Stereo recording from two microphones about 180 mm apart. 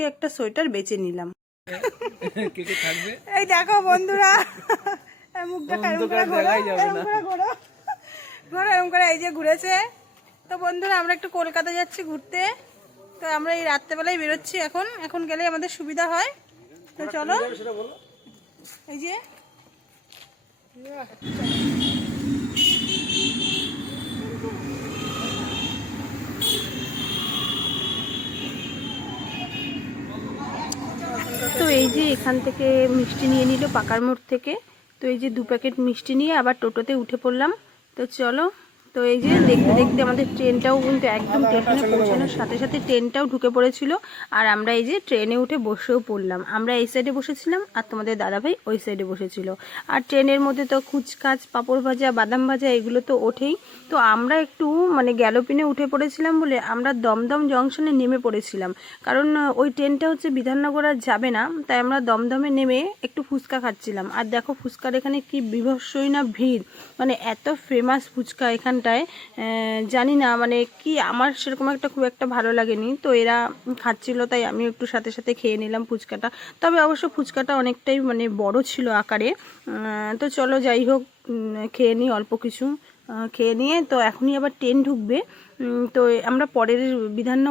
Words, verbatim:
একটা সোয়েটার বেচে নিলাম। কে কে থাকবে এই দেখো বন্ধুরা, মুখ দেখা এরকম করে ঘোরো ঘোরো এরকম করে, এই যে ঘুরেছে। তো বন্ধুরা আমরা একটু কলকাতা যাচ্ছি ঘুরতে, তো আমরা এই রাত্রেবেলায় বেরোচ্ছি এখন, এখন গেলে আমাদের সুবিধা হয়। তো চলো, এই যে তো এই যে এখান থেকে মিষ্টি নিয়ে নিল পাকার মোড় থেকে। তো এই যে দু প্যাকেট মিষ্টি নিয়ে আবার টোটোতে উঠে পড়লাম। তো চলো, তো এই যে দেখতে দেখতে আমাদের ট্রেনটাও কিন্তু একদম স্টেশনে পৌঁছানোর সাথে সাথে ট্রেনটাও ঢুকে পড়েছিল, আর আমরা এই যে ট্রেনে উঠে বসেও পড়লাম। আমরা এই সাইডে বসেছিলাম আর তোমাদের দাদাভাই ওই সাইডে বসেছিল। আর ট্রেনের মধ্যে তো কুচকাচ, পাঁপড় ভাজা, বাদাম ভাজা এগুলো তো ওঠেই। তো আমরা একটু মানে গ্যালোপিনে উঠে পড়েছিলাম বলে আমরা দমদম জংশনে নেমে পড়েছিলাম, কারণ ওই ট্রেনটা হচ্ছে বিধাননগর আর যাবে না, তাই আমরা দমদমে নেমে একটু ফুচকা খাচ্ছিলাম। আর দেখো ফুচকার এখানে কি বিভৎসই না ভিড়, মানে এত ফেমাস ফুচকা এখানটায়, জানি না মানে কি, আমার সেরকম একটা খুব একটা ভালো লাগেনি। তো এরা খাচ্ছিল তাই আমি একটু সাথে সাথে খেয়ে নিলাম ফুচকাটা। তবে অবশ্য ফুচকাটা অনেকটাই মানে বড় ছিল আকারে। তো চলো যাই হোক, খেয়ে নিই অল্প কিছু, খেয়ে নিয়ে তো এখনই আবার ট্রেন ঢুকবে। তো আমরা পরের বিধাননগর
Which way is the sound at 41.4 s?
85° right.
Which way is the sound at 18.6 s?
30° left (ahead or behind).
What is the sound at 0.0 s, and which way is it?
A woman's voice, 5° left (ahead or behind).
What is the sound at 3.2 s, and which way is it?
A woman's voice, 10° left (ahead or behind).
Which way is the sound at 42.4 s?
5° left (ahead or behind).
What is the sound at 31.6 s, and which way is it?
Speech, 10° left (ahead or behind).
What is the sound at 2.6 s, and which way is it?
A woman's voice, centre (ahead or behind).